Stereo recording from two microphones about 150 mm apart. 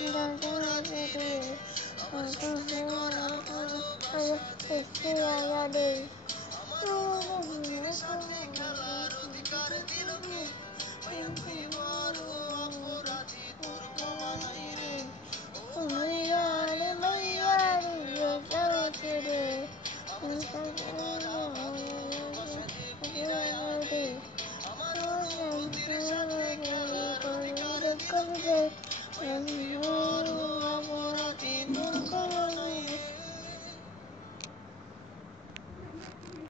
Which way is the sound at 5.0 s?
65° left (ahead or behind).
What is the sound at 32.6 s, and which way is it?
Music, 55° left (ahead or behind).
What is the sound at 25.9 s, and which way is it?
Music, 60° left (ahead or behind).